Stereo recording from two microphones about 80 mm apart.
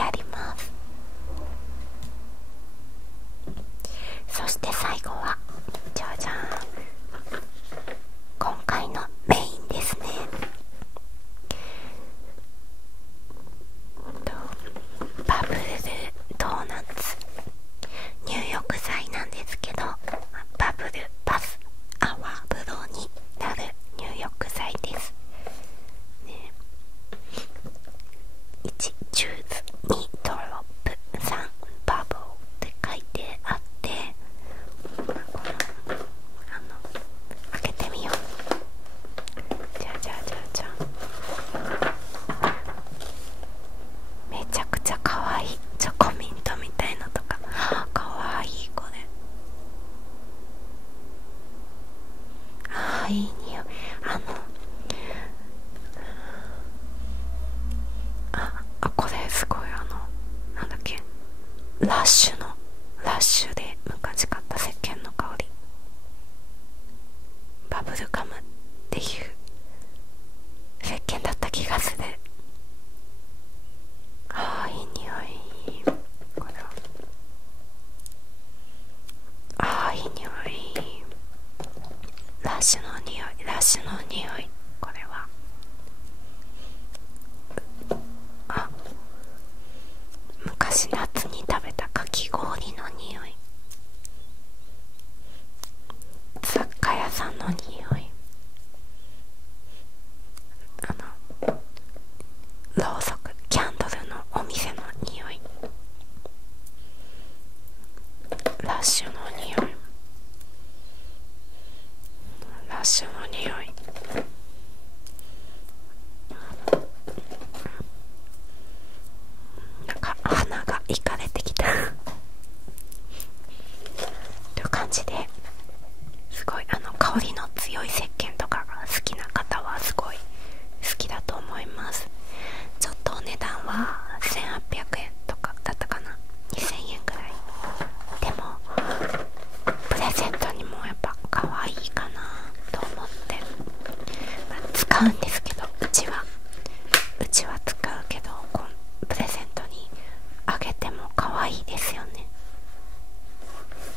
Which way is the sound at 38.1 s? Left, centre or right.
Centre.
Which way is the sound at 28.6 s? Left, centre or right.
Centre.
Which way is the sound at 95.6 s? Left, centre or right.
Right.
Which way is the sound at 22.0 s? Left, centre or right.
Centre.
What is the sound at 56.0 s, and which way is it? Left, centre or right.
Sniff, centre.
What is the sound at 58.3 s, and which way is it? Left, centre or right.
Whispering, centre.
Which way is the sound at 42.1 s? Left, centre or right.
Right.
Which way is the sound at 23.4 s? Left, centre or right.
Centre.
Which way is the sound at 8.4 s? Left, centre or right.
Centre.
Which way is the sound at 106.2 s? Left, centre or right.
Right.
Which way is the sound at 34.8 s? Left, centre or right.
Centre.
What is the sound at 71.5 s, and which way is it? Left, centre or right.
Whispering, centre.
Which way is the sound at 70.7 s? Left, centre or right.
Centre.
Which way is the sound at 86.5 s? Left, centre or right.
Right.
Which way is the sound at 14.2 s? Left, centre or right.
Centre.